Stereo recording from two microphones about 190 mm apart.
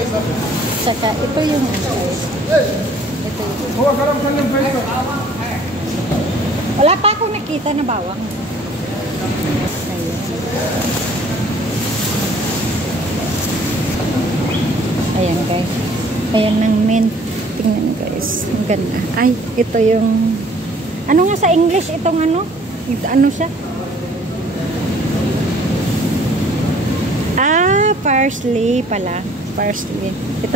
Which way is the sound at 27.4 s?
40° right (ahead or behind).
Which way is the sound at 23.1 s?
45° right (ahead or behind).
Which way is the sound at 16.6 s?
40° right (ahead or behind).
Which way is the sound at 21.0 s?
40° right (ahead or behind).